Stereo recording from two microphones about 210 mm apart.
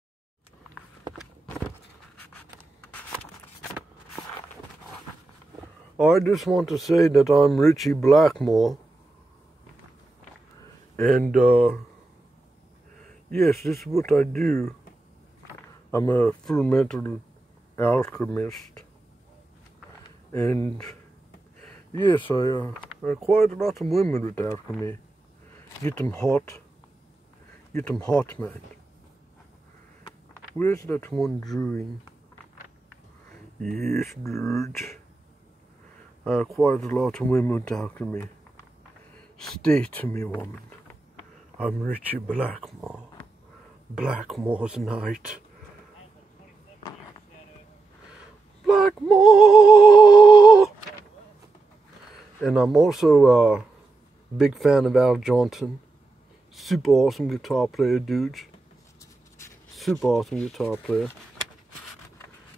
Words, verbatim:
I just want to say that I'm Richie Blackmore, and uh, yes, this is what I do. I'm a full metal alchemist, and yes, I uh, acquired a lot of women with alchemy. Get them hot, get them hot, man. Where's that one drawing? Yes, dude. I acquired a lot of women with alchemy. Stay to me, woman. I'm Richie Blackmore. Blackmore's night. Blackmore! And I'm also a big fan of Al Johnson. Super awesome guitar player, dude. Super awesome guitar player.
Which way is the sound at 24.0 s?
15° left (ahead or behind).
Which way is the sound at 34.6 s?
15° left (ahead or behind).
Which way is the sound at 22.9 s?
Centre (ahead or behind).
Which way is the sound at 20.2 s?
15° left (ahead or behind).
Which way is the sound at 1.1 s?
Centre (ahead or behind).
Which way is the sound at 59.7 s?
Centre (ahead or behind).